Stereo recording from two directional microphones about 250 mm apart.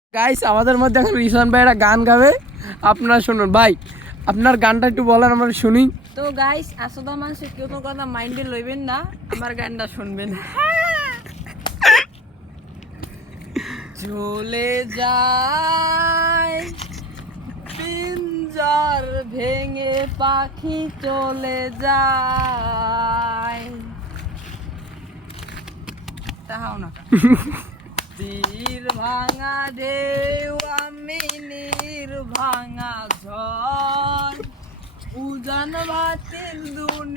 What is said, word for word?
Guys আমাদের মধ্যে এখন রিশান ভাই একটা গান গাবে, আপনারা শুনুন। ভাই আপনার গানটা একটু বলেন আমরা শুনি। তো গাইস আসলে মানুষ কোনো কথা মাইন্ডে লইবেন না, আমার গানটা শুনবেন। চলে যায় পিঞ্জর ভেঙে পাখি চলে যায়, তাহাও না তীর ভাঙা ঢেউ আমি নীর ভাঙা ঝড় উজান বাতিল দুনিয়া।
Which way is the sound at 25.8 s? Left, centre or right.
Centre.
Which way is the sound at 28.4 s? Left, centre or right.
Left.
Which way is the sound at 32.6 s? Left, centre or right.
Centre.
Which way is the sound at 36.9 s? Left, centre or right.
Left.